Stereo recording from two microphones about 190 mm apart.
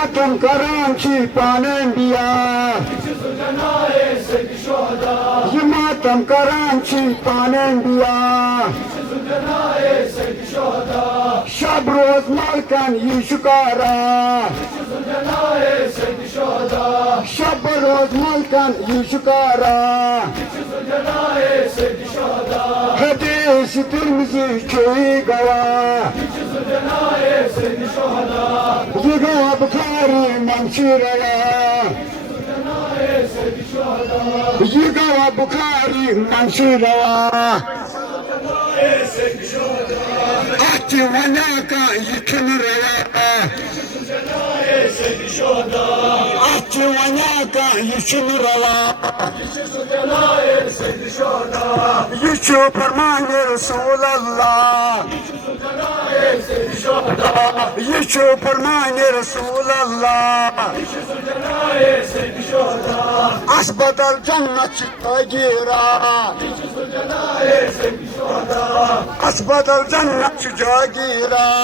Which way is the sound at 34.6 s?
65° right (ahead or behind).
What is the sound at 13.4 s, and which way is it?
Speech, 10° left (ahead or behind).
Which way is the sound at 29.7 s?
40° right (ahead or behind).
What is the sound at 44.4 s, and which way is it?
Chant, 45° left (ahead or behind).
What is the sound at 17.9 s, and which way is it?
Speech, 20° left (ahead or behind).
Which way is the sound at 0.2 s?
5° right (ahead or behind).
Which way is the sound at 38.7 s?
45° left (ahead or behind).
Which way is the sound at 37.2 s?
15° right (ahead or behind).